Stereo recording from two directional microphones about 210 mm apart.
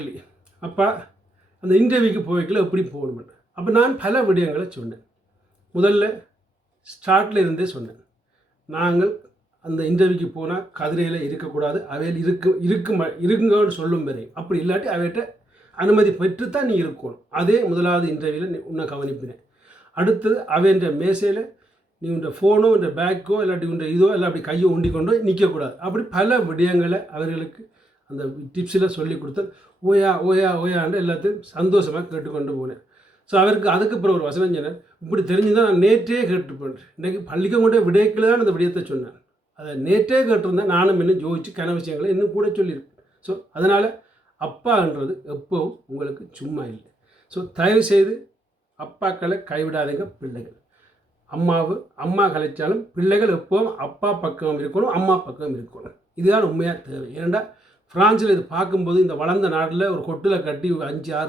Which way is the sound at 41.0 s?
5° right (ahead or behind).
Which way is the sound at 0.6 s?
5° right (ahead or behind).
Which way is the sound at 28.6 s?
5° right (ahead or behind).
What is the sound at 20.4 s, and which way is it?
Speech, 5° right (ahead or behind).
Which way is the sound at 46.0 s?
5° right (ahead or behind).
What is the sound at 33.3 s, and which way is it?
Speech, 5° right (ahead or behind).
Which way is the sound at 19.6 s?
5° right (ahead or behind).